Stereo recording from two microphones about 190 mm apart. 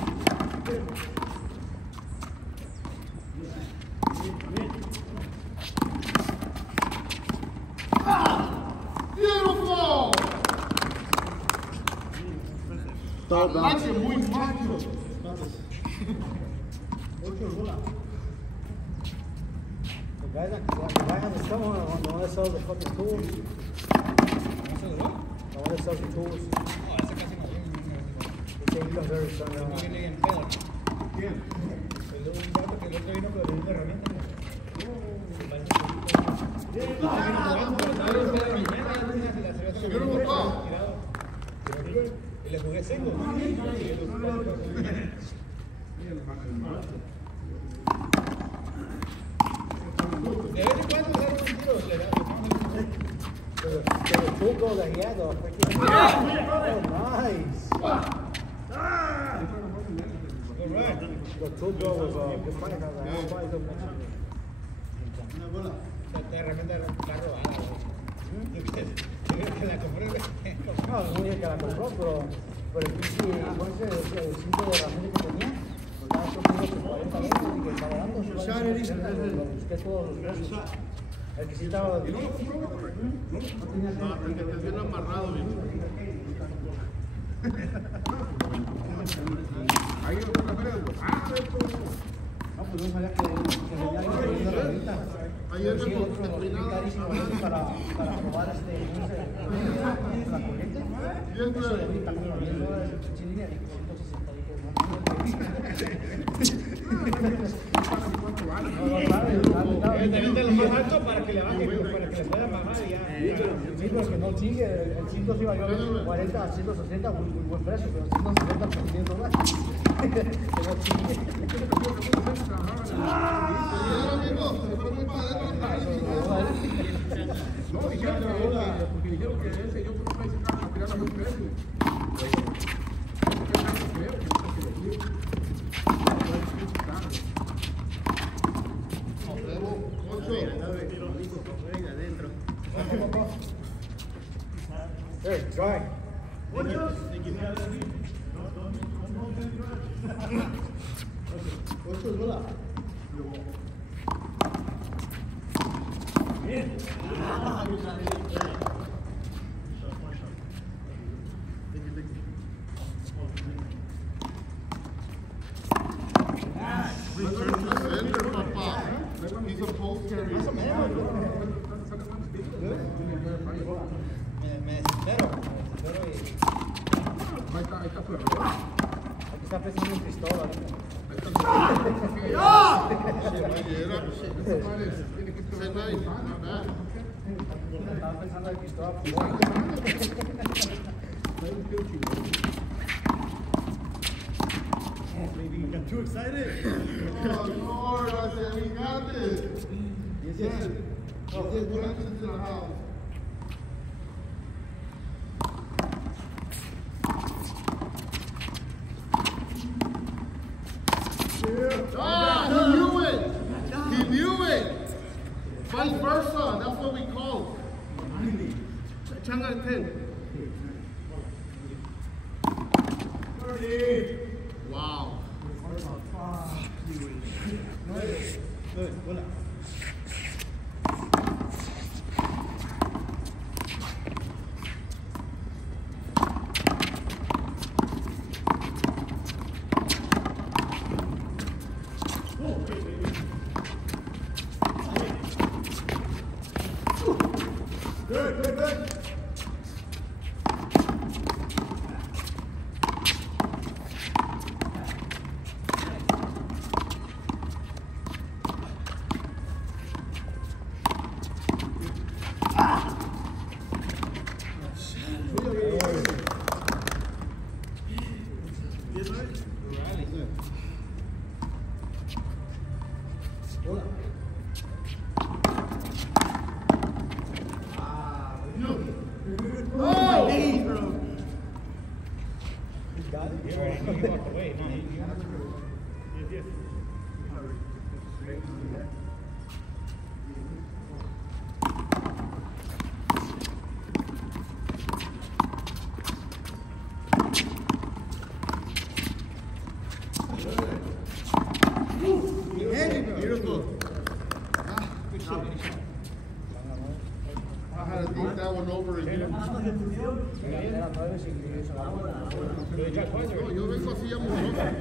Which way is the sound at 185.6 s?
Centre (ahead or behind).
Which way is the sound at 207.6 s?
Centre (ahead or behind).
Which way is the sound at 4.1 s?
Centre (ahead or behind).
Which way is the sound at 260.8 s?
5° right (ahead or behind).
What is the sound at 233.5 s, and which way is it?
Walk, 5° right (ahead or behind).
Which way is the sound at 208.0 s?
10° right (ahead or behind).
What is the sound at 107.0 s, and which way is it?
Run, centre (ahead or behind).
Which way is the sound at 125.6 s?
Centre (ahead or behind).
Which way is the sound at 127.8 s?
Centre (ahead or behind).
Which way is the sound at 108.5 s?
Centre (ahead or behind).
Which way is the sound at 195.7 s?
15° right (ahead or behind).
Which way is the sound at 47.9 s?
Centre (ahead or behind).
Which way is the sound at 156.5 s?
Centre (ahead or behind).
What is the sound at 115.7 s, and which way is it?
Speech, centre (ahead or behind).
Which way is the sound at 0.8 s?
15° right (ahead or behind).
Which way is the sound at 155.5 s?
Centre (ahead or behind).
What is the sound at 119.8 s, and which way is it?
Speech, centre (ahead or behind).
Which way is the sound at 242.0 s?
Centre (ahead or behind).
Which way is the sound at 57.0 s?
15° right (ahead or behind).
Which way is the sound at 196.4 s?
5° right (ahead or behind).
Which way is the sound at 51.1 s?
Centre (ahead or behind).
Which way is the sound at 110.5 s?
35° left (ahead or behind).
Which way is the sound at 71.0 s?
Centre (ahead or behind).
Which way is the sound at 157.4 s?
Centre (ahead or behind).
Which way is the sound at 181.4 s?
5° right (ahead or behind).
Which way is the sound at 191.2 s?
5° right (ahead or behind).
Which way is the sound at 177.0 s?
Centre (ahead or behind).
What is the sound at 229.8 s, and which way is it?
Shuffle, 60° right (ahead or behind).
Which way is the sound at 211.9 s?
Centre (ahead or behind).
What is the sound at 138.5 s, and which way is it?
Clip-clop, centre (ahead or behind).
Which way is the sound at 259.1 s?
Centre (ahead or behind).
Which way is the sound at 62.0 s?
Centre (ahead or behind).